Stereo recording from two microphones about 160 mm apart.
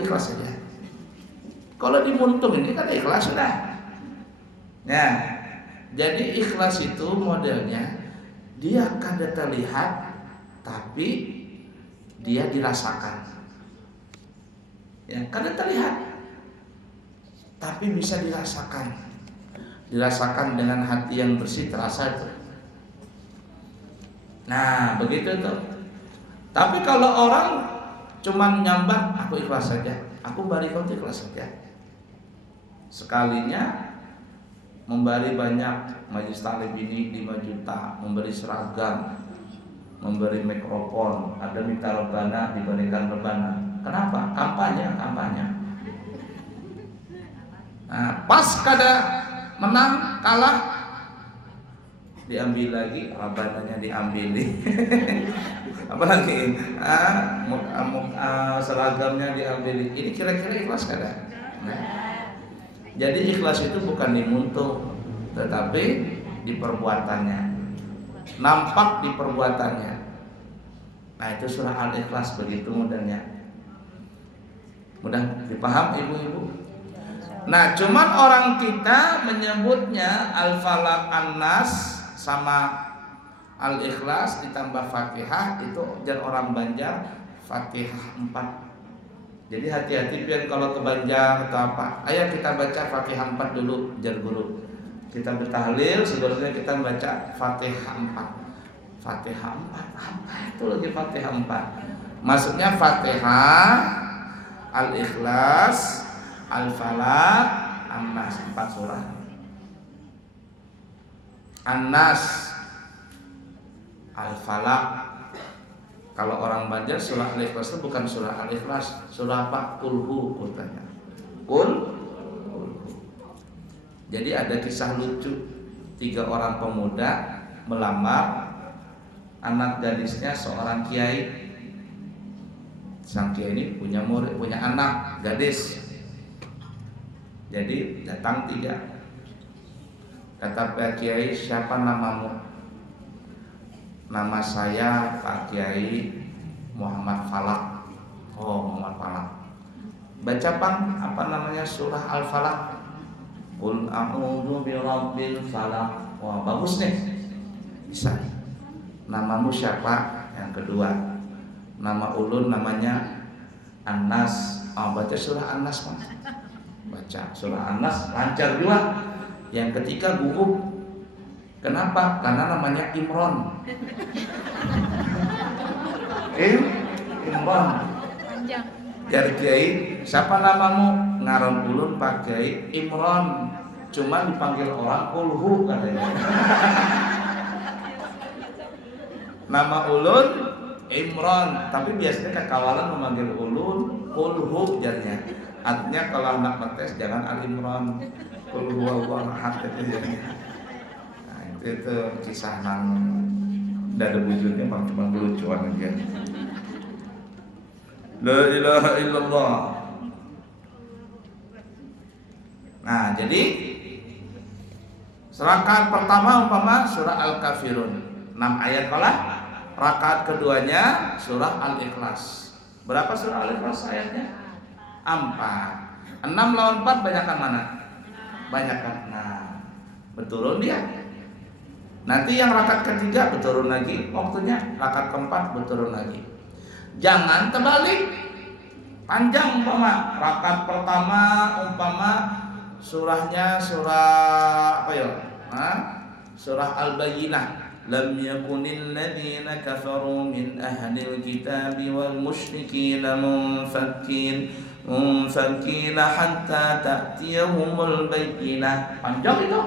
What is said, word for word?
ikhlas saja. Kalau dimuntung ini kan ikhlas sudah. Ya, jadi ikhlas itu modelnya dia kada terlihat tapi dia dirasakan. Ya, kada terlihat tapi bisa dirasakan. Dirasakan dengan hati yang bersih, terasa itu. Nah, begitu tuh. Tapi kalau orang cuman nyambat, aku ikhlas saja, aku bari kau ikhlas saja. Sekalinya memberi banyak, majelis taklim ini lima juta, memberi seragam, memberi mikrofon, ada minta rebana dibandingkan rebana. Kenapa? Kampanye, kampanye. Nah, pas kada menang, kalah, diambil lagi, rabananya diambil. Apalagi ah, ah, seragamnya diambil. Ini kira-kira ikhlas kada? Nah. Jadi ikhlas itu bukan di muntung, tetapi di perbuatannya, nampak di perbuatannya. Nah, itu surah Al-Ikhlas, begitu mudahnya. Mudah dipaham ibu-ibu? Nah, cuman orang kita menyebutnya Al-Falaq, An-Nas sama Al-Ikhlas ditambah Fatihah, itu jar orang Banjar Fatihah empat. Jadi hati-hati pian kalau ke Banjar atau apa. Ayo kita baca Fatihah empat dulu, jar guru. Kita bertahlil, sebelumnya kita baca Fatihah empat. Fatihah empat, apa itu lagi Fatihah empat? Maksudnya Fatihah, Al-Ikhlas, Al-Falaq, An-Nas, empat surah. An-Nas, Al-Falaq. Kalau orang Banjar surah Al-Ikhlas itu bukan surah Al-Ikhlas, surah apa? Kulhu, katanya. Kul. Jadi ada kisah lucu, tiga orang pemuda melamar anak gadisnya seorang kiai. Sang kiai ini punya murid, punya anak gadis. Jadi datang tiga. Kata Pak Kiai, siapa namamu? Nama saya Pak Kiai Muhammad Falaq. Oh, Muhammad Falaq. Baca Bang, apa namanya surah Al-Falaq? Qul a'udzu birabbil falaq. Wah, bagus nih. Bisa. Namamu siapa? Yang kedua. Nama ulun namanya An-Nas. Oh, baca surah An-Nas, Bang. Baca surah An-Nas, lancar juga. Yang ketiga gugup. Kenapa? Karena namanya Imron. Im, Imron. Panjang. Dari Kiai, siapa namamu? Ngaran ulun Pak Kiai Imron. Cuma dipanggil orang Kulhu katanya. Nama ulun Imron, tapi biasanya kekawalan memanggil ulun Kulhu jadinya. Artinya kalau anak metes jangan Al-Imron. Kulhu Allahu ahad itu jadinya. Itu kisah nang dari wujudnya memang cuma lucuan aja. La ilaha illallah. Nah, jadi rakaat pertama umpama surah Al-Kafirun enam ayat kalah. Rakaat keduanya surah Al-Ikhlas. Berapa surah Al-Ikhlas ayatnya? empat. enam lawan empat banyakan mana? Banyakan. Nah, betul dia. Nanti yang rakaat ketiga berturun lagi, waktunya rakaat keempat berturun lagi. Jangan terbalik. Panjang umpama rakaat pertama umpama surahnya surah apa ya? Hah? Surah Al-Bayyinah. Lam yakunil ladzina kafaru min ahlil kitabi wal musyrikin munfakkin munfakkin hatta ta'tiyahumul bayyinah. Panjang itu.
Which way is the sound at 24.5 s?
25° left (ahead or behind).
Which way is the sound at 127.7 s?
25° left (ahead or behind).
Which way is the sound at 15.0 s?
20° left (ahead or behind).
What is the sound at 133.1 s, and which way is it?
A man's voice, 25° left (ahead or behind).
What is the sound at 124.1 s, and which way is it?
A man's voice, 20° left (ahead or behind).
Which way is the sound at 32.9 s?
20° left (ahead or behind).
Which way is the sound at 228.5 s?
25° left (ahead or behind).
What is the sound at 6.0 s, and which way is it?
A man's voice, 25° left (ahead or behind).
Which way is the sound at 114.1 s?
25° left (ahead or behind).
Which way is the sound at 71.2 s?
25° left (ahead or behind).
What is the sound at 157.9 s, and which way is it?
A man's voice, 20° left (ahead or behind).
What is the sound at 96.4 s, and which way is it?
Speech, 25° left (ahead or behind).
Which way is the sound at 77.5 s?
25° left (ahead or behind).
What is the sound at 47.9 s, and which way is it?
A man's voice, 25° left (ahead or behind).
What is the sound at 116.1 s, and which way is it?
Speech, 25° left (ahead or behind).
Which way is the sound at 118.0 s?
30° left (ahead or behind).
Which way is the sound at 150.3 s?
25° left (ahead or behind).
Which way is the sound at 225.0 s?
25° left (ahead or behind).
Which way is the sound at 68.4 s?
25° left (ahead or behind).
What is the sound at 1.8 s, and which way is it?
A man's voice, 30° left (ahead or behind).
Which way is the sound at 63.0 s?
25° left (ahead or behind).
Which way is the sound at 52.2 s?
25° left (ahead or behind).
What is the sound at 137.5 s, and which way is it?
A man's voice, 20° left (ahead or behind).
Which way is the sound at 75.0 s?
25° left (ahead or behind).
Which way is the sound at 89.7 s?
25° left (ahead or behind).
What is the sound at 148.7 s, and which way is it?
A man's voice, 25° left (ahead or behind).